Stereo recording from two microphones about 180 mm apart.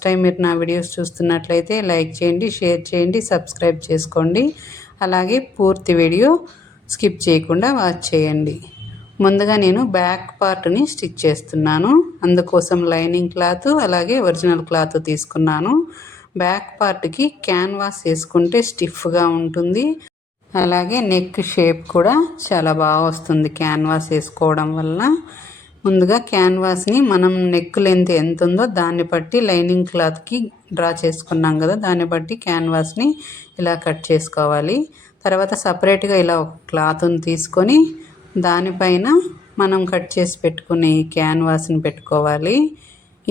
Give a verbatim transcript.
Time మీరు నా videos చూస్తున్నట్లయితే లైక్ చేయండి, షేర్ చేయండి, సబ్స్క్రైబ్ చేసుకోండి. అలాగే పూర్తి వీడియో స్కిప్ చేయకుండా వాచ్ చేయండి. ముందుగా నేను బ్యాక్ పార్ట్ని స్టిచ్ చేస్తున్నాను. అందుకోసం లైనింగ్ క్లాత్ అలాగే ఒరిజినల్ క్లాత్ తీసుకున్నాను. బ్యాక్ పార్ట్కి క్యాన్వాస్ వేసుకుంటే స్టిఫ్గా ఉంటుంది. అలాగే నెక్ షేప్ కూడా చాలా బాగా వస్తుంది క్యాన్వాస్ వేసుకోవడం వల్ల. ముందుగా క్యాన్వాస్ని మనం నెక్ లెంత్ ఎంత ఉందో దాన్ని బట్టి లైనింగ్ క్లాత్కి డ్రా చేసుకున్నాం కదా, దాన్ని బట్టి క్యాన్వాస్ని ఇలా కట్ చేసుకోవాలి. తర్వాత సపరేట్గా ఇలా ఒక క్లాత్ని తీసుకొని దానిపైన మనం కట్ చేసి పెట్టుకునే ఈ క్యాన్వాస్ని పెట్టుకోవాలి.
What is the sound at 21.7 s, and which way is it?
A woman's voice, 15° left (ahead or behind).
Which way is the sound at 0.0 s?
15° left (ahead or behind).